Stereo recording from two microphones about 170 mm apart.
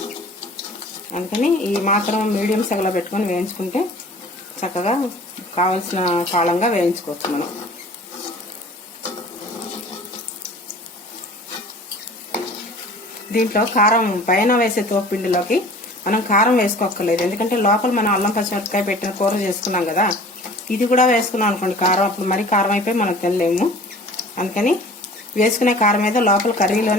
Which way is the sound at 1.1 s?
45° left (ahead or behind).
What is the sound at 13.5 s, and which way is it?
Speech, 55° left (ahead or behind).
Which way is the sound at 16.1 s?
50° left (ahead or behind).